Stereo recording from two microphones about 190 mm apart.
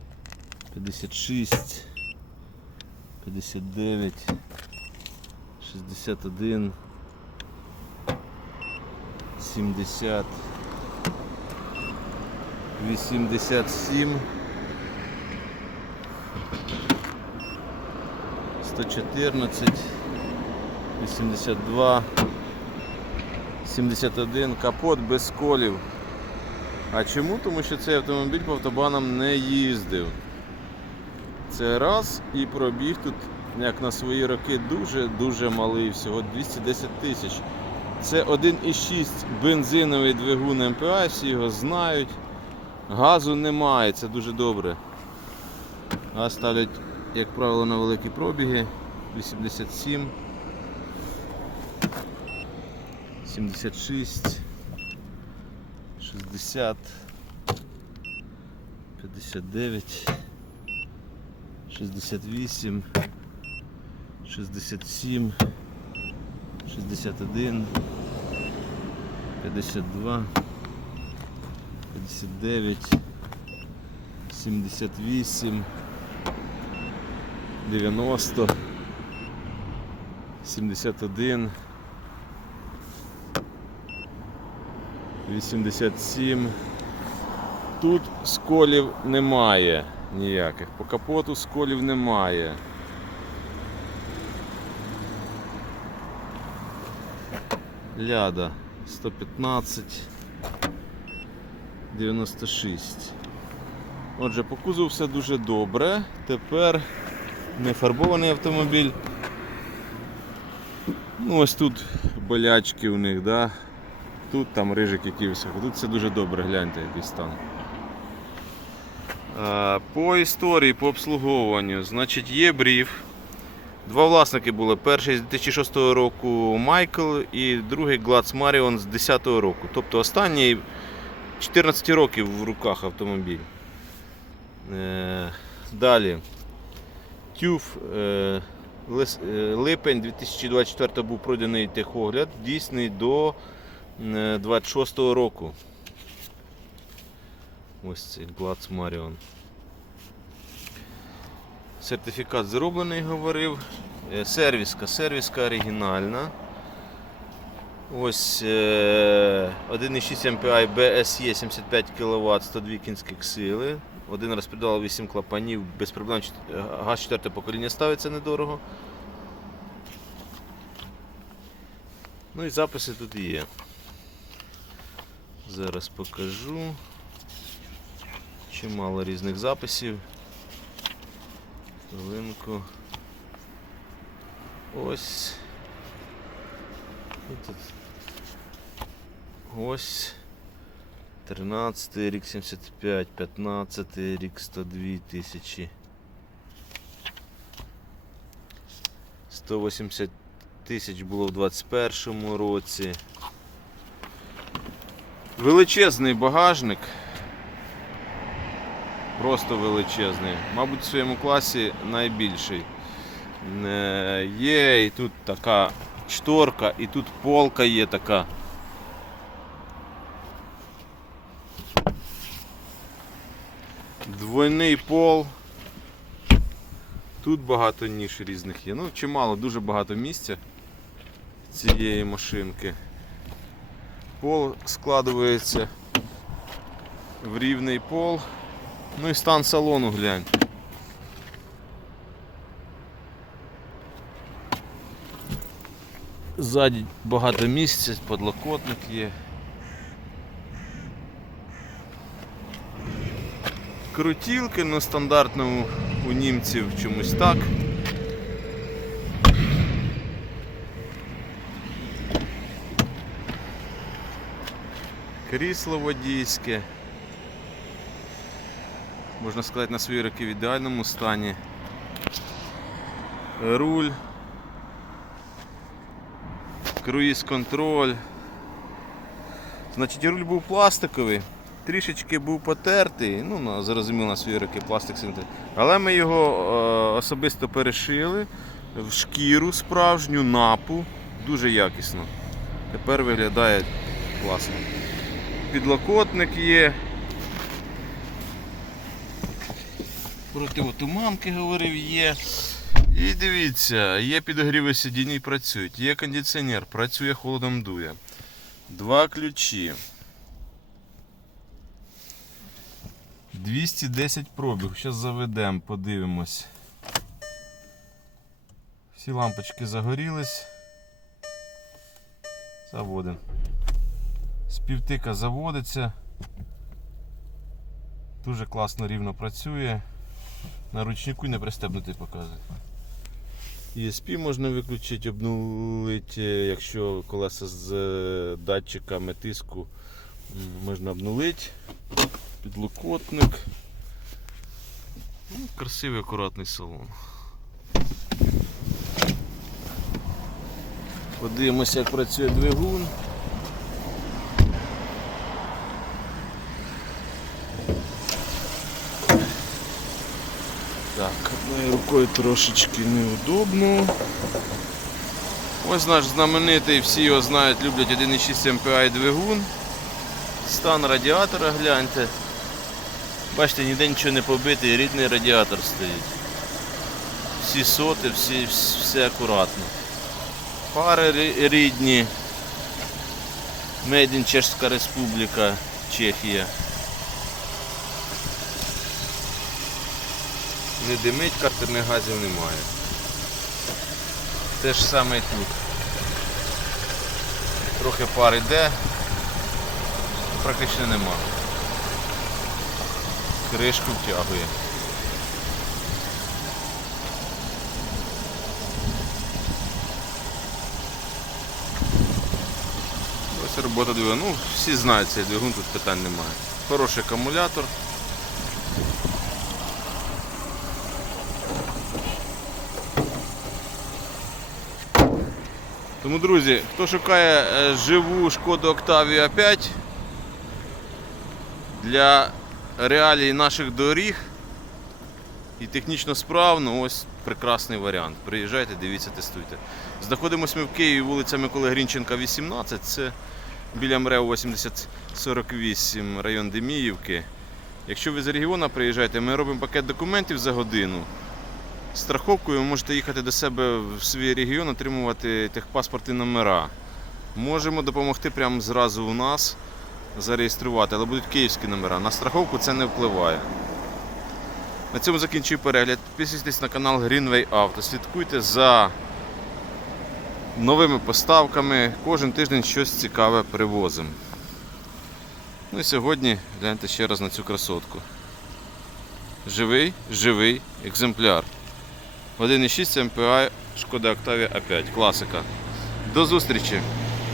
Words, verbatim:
п'ятдесят шість, п'ятдесят дев'ять, шістдесят один, сімдесят, вісімдесят сім, сто чотирнадцять, вісімдесят два, сімдесят один, капот без сколів. А чому? Тому що цей автомобіль по автобанам не їздив. Це раз, і пробіг тут, як на свої роки, дуже-дуже малий, всього двісті десять тисяч. Це один і шість бензиновий двигун ем пе а, всі його знають. Газу немає, це дуже добре. Газ ставлять, як правило, на великі пробіги. вісімдесят сім, сімдесят шість, шістдесят, п'ятдесят дев'ять, шістдесят вісім, шістдесят сім, шістдесят один, п'ятдесят два, п'ятдесят дев'ять, сімдесят вісім, дев'яносто, сімдесят один, вісімдесят сім. Тут сколів немає ніяких. По капоту сколів немає. Ляда сто п'ятнадцять, дев'яносто шість. Отже, по кузову все дуже добре. Тепер нефарбований автомобіль. Ну, ось тут болячки у них, да? Тут там рижик якийсь, тут все дуже добре, гляньте, який стан. По історії, по обслуговуванню, значить, є бриф. Два власники були. Перший з дві тисячі шостого року Майкл і другий Глац Маріон з дві тисячі десятого року. Тобто останній чотирнадцять років в руках автомобіль. Далі. тюф. Липень дві тисячі двадцять четвертого був пройдений техогляд, дійсний до двадцять шостого року. Ось цей Глац Маріон. Сертифікат зроблений, говорив. Сервіска. Сервіска оригінальна. Ось один і шість ем пі ай бі ес є сімдесят п'ять кіловат, сто дві кінських сили. Один розпредвал, вісім клапанів, без проблем. Газ четвертого покоління ставиться недорого. Ну і записи тут є. Зараз покажу. Чимало різних записів. Хвилинку. Ось. Ось. тринадцятий рік сімдесят п'ять, п'ятнадцятий рік сто дві тисячі. сто вісімдесят тисяч було в двадцять першому році. Величезний багажник. Просто величезний. Мабуть, в своєму класі найбільший. Є і тут така шторка, і тут полка є така. Двойний пол. Тут багато ніж різних є. Ну, чимало, дуже багато місця цієї машинки. Пол складується в рівний пол. Ну і стан салону глянь. Ззаді багато місця, подлокотник є. Крутілки, ну стандартно у німців чомусь так. Крісло водійське. Можна сказати, на свої роки в ідеальному стані. Руль. Круїз-контроль. Значить, руль був пластиковий. Трішечки був потертий, ну, зрозуміло, на свої роки пластик синтетичний. Але ми його е, особисто перешили в шкіру справжню, напу, дуже якісно. Тепер виглядає класно. Підлокотник є. Противотуманки, говорив, є. І дивіться, є підогріви сидінь, працюють, є кондиціонер, працює, холодом дує. Два ключі. двісті десять пробіг. Зараз заведемо, подивимось. Всі лампочки загорілись. Заводимо. Співтика заводиться. Дуже класно, рівно працює. На ручнику не пристебнутий показує. і ес пі можна виключити, обнулити, якщо колеса з датчиками тиску можна обнулити. Підлокотник. Ну, красивий, акуратний салон. Подивимося, як працює двигун. Так, одною рукою трошечки неудобно. Ось наш знаменитий, всі його знають, люблять один і шість ем пі ай двигун. Стан радіатора гляньте. Бачите, ніде нічого не побитий, рідний радіатор стоїть. Всі соти, всі, все акуратно. Фари рідні. Made in Чешська Республіка, Чехія. Не димить, картерних газів немає. Те ж саме тут. Трохи пар йде, практично нема. Кришку втягує. Ось робота двигуна. Ну, всі знають цей двигун, тут питань немає. Хороший акумулятор. Тому, друзі, хто шукає живу Шкоду Октавію а п'ять для реалій наших доріг і технічно справно, ось прекрасний варіант. Приїжджайте, дивіться, тестуйте. Знаходимося ми в Києві, вулиця Миколи Грінченка, вісімнадцять, це біля МРЕО вісімдесят сорок вісім, район Деміївки. Якщо ви з регіону приїжджаєте, ми робимо пакет документів за годину. Страховкою ви можете їхати до себе в свій регіон, отримувати техпаспорти номера. Можемо допомогти прямо зразу у нас зареєструвати, але будуть київські номера. На страховку це не впливає. На цьому закінчую перегляд. Підписуйтесь на канал Greenway Auto. Слідкуйте за новими поставками. Кожен тиждень щось цікаве привозимо. Ну і сьогодні гляньте ще раз на цю красотку. Живий, живий екземпляр. один і шість ем пі ай Шкода Октавія а п'ять. Класика. До зустрічі!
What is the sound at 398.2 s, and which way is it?
Speech, centre (ahead or behind).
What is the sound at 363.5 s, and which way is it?
Speech, 55° left (ahead or behind).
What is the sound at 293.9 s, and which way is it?
Vehicle, 45° left (ahead or behind).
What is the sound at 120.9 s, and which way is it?
Speech, centre (ahead or behind).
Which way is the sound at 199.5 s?
Centre (ahead or behind).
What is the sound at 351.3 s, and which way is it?
Speech, 20° left (ahead or behind).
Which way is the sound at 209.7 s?
5° right (ahead or behind).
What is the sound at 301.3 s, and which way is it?
Speech, 40° left (ahead or behind).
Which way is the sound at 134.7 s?
10° right (ahead or behind).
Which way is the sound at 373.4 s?
Centre (ahead or behind).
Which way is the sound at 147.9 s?
Centre (ahead or behind).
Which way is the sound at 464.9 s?
Centre (ahead or behind).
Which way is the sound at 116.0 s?
25° right (ahead or behind).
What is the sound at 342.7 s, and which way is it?
Speech, 50° right (ahead or behind).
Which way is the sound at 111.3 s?
35° right (ahead or behind).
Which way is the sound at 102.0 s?
25° right (ahead or behind).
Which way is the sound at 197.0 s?
35° left (ahead or behind).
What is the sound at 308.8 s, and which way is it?
Speech, 25° left (ahead or behind).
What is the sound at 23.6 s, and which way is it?
Speech, 15° right (ahead or behind).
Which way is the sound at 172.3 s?
10° left (ahead or behind).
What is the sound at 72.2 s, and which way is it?
Speech, 25° right (ahead or behind).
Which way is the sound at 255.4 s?
Centre (ahead or behind).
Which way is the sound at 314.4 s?
10° right (ahead or behind).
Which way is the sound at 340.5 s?
30° right (ahead or behind).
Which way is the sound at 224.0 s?
10° left (ahead or behind).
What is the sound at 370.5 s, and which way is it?
Speech, 5° right (ahead or behind).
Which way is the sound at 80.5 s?
20° right (ahead or behind).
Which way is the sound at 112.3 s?
25° right (ahead or behind).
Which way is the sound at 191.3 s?
Centre (ahead or behind).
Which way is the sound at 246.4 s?
5° left (ahead or behind).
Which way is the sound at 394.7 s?
5° right (ahead or behind).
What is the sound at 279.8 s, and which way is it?
Speech, 20° left (ahead or behind).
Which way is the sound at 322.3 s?
50° left (ahead or behind).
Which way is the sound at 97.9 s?
20° right (ahead or behind).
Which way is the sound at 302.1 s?
25° left (ahead or behind).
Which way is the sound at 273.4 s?
15° left (ahead or behind).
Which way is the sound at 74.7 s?
20° right (ahead or behind).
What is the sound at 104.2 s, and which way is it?
Speech, 25° right (ahead or behind).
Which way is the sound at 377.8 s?
5° right (ahead or behind).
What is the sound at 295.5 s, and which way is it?
Speech, 15° left (ahead or behind).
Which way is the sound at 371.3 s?
5° right (ahead or behind).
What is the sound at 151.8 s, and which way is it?
Speech, centre (ahead or behind).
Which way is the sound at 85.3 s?
20° right (ahead or behind).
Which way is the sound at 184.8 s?
Centre (ahead or behind).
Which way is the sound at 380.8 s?
5° right (ahead or behind).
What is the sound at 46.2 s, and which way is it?
Speech, 25° right (ahead or behind).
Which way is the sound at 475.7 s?
Centre (ahead or behind).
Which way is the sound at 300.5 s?
55° left (ahead or behind).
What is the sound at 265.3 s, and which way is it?
Speech, centre (ahead or behind).